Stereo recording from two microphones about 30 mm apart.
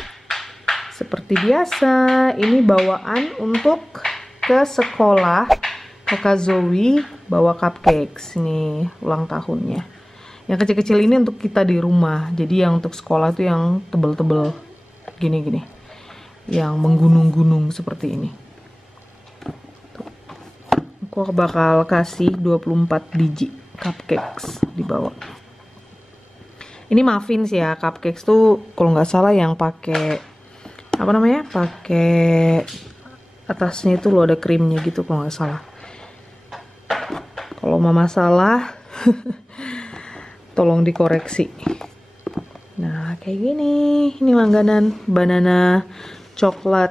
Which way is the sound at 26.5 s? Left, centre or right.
Left.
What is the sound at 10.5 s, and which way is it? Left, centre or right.
Speech, left.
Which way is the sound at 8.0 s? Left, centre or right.
Centre.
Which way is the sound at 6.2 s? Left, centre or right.
Left.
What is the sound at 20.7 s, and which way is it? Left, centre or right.
Chop, centre.